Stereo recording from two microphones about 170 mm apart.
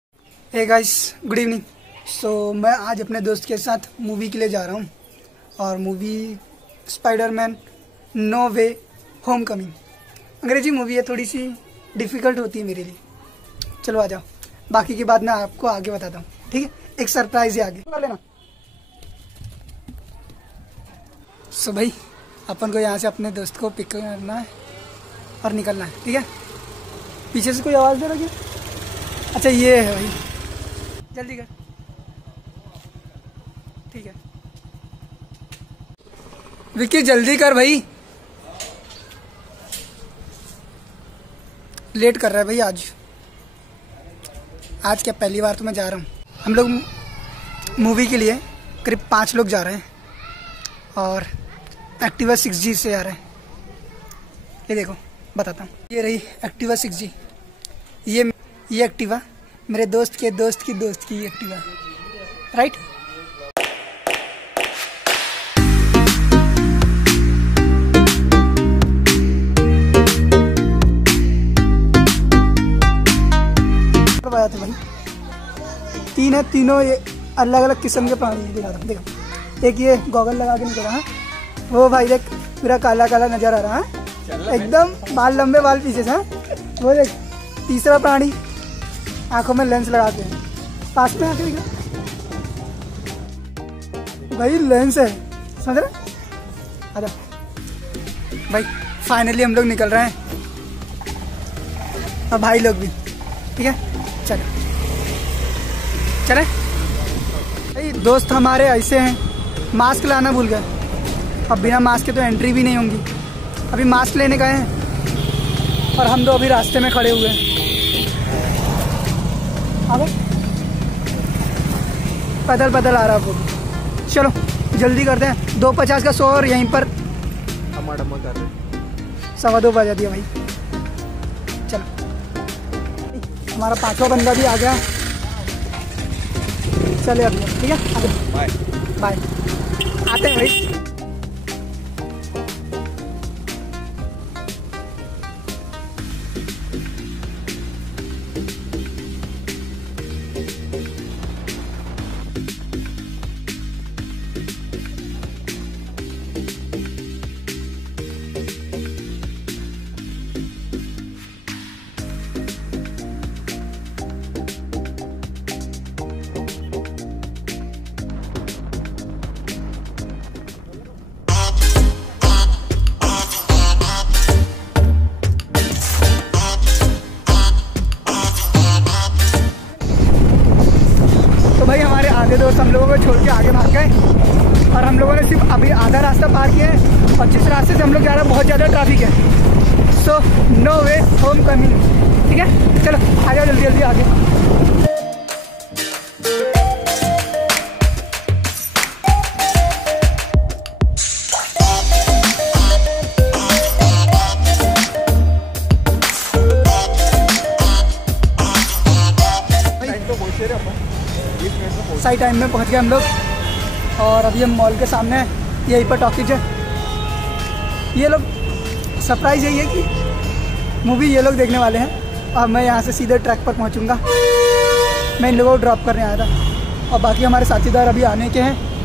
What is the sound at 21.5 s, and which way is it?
A woman's voice, centre (ahead or behind).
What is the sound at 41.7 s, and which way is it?
Speech, 5° left (ahead or behind).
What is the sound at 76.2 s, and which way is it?
Speech, 15° left (ahead or behind).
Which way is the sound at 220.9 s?
Centre (ahead or behind).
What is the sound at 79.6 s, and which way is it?
Speech, 15° left (ahead or behind).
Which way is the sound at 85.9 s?
Centre (ahead or behind).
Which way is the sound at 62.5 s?
5° right (ahead or behind).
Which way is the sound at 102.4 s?
10° left (ahead or behind).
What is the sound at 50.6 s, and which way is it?
Cat, 10° left (ahead or behind).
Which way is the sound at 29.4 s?
Centre (ahead or behind).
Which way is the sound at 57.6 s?
Centre (ahead or behind).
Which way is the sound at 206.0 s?
Centre (ahead or behind).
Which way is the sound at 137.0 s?
5° right (ahead or behind).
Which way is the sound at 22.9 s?
Centre (ahead or behind).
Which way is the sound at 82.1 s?
15° left (ahead or behind).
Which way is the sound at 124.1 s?
Centre (ahead or behind).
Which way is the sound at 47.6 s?
5° left (ahead or behind).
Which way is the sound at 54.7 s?
Centre (ahead or behind).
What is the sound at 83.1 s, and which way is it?
Speech, 5° left (ahead or behind).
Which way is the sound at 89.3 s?
10° left (ahead or behind).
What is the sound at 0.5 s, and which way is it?
A woman's voice, 5° left (ahead or behind).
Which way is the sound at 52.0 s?
5° left (ahead or behind).